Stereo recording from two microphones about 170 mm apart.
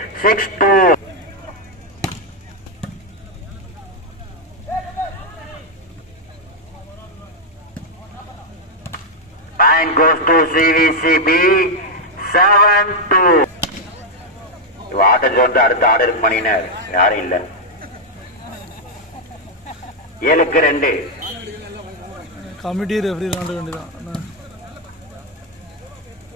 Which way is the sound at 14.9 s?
60° left (ahead or behind).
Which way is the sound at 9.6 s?
60° left (ahead or behind).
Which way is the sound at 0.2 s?
55° left (ahead or behind).